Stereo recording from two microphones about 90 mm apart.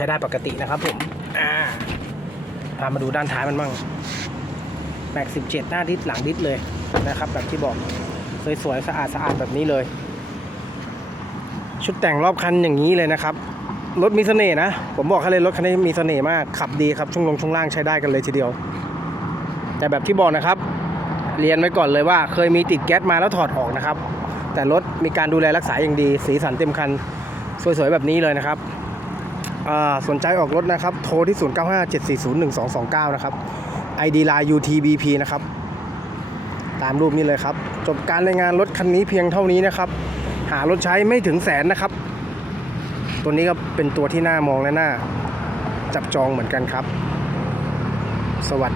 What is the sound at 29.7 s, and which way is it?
Speech, 25° right (ahead or behind).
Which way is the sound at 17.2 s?
15° right (ahead or behind).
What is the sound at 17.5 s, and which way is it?
Speech, 35° right (ahead or behind).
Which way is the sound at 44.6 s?
25° right (ahead or behind).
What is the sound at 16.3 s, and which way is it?
Speech, 35° right (ahead or behind).